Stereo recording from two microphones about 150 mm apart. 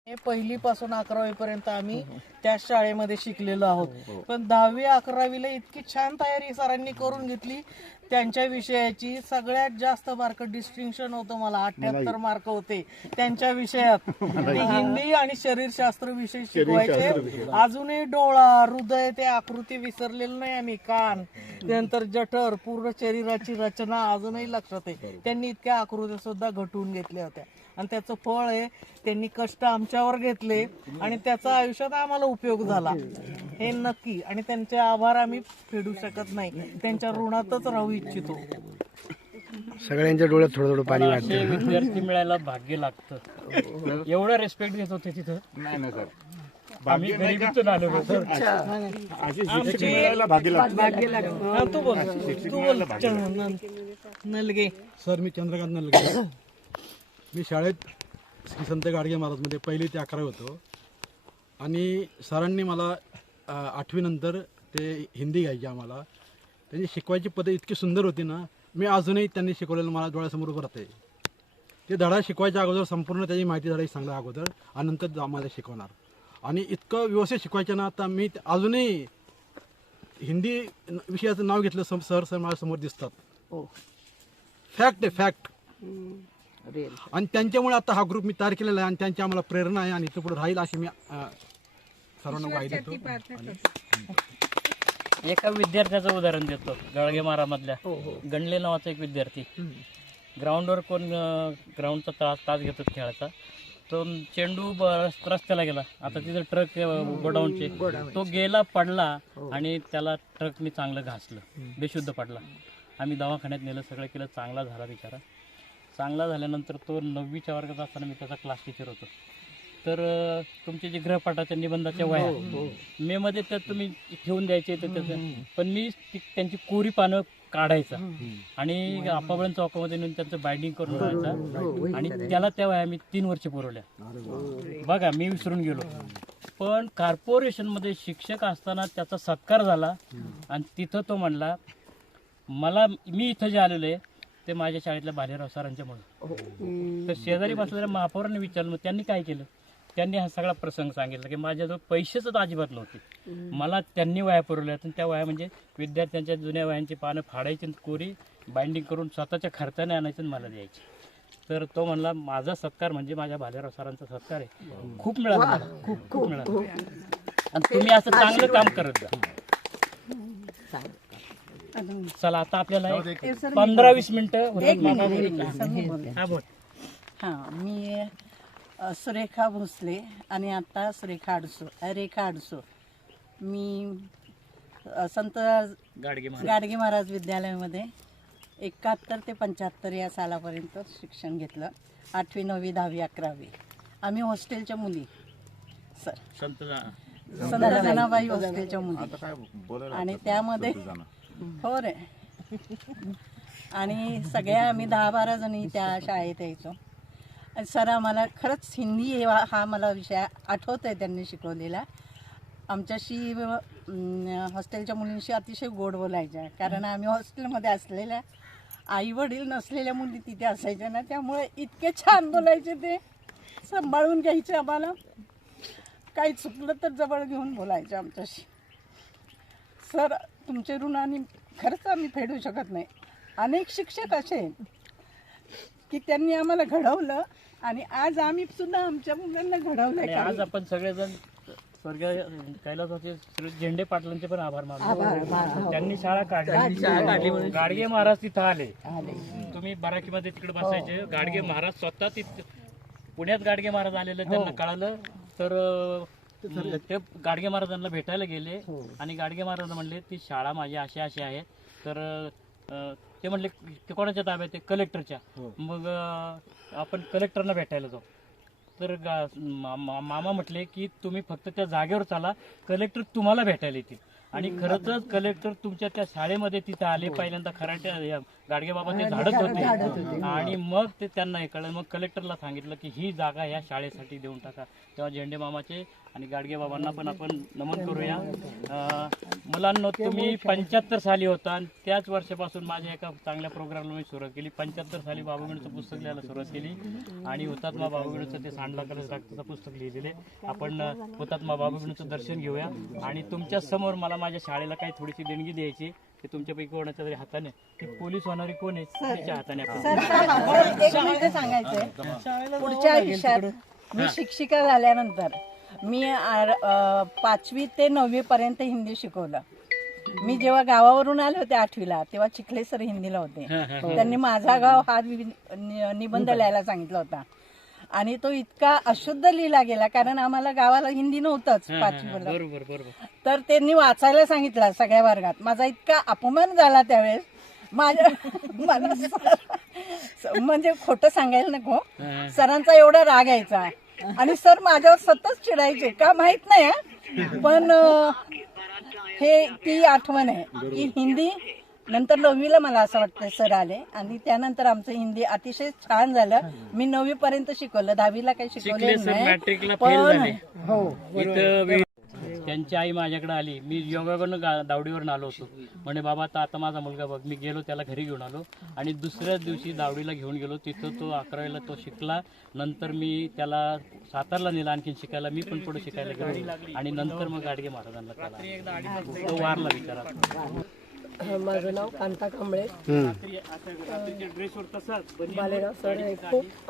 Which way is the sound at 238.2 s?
55° left (ahead or behind).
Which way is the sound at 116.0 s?
Centre (ahead or behind).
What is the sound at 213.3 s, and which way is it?
Speech, centre (ahead or behind).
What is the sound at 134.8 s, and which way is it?
Speech, centre (ahead or behind).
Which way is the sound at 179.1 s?
5° right (ahead or behind).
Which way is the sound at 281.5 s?
5° right (ahead or behind).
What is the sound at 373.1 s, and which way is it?
Speech, 5° right (ahead or behind).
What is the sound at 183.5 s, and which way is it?
Speech, centre (ahead or behind).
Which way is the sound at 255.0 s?
10° right (ahead or behind).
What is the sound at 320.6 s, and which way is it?
A woman's voice, 40° right (ahead or behind).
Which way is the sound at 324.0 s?
40° right (ahead or behind).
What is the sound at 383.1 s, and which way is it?
Speech, 25° left (ahead or behind).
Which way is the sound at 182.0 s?
35° right (ahead or behind).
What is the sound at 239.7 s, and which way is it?
Speech, 70° left (ahead or behind).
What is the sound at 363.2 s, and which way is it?
A man's voice, centre (ahead or behind).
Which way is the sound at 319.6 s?
90° right.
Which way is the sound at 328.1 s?
40° right (ahead or behind).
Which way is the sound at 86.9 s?
Centre (ahead or behind).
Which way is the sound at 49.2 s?
45° left (ahead or behind).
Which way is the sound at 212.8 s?
30° right (ahead or behind).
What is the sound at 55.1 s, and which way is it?
Speech, 80° right.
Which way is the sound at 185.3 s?
35° right (ahead or behind).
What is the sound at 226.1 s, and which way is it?
Speech, 5° left (ahead or behind).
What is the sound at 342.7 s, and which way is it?
A woman's voice, 40° right (ahead or behind).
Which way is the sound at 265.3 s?
5° right (ahead or behind).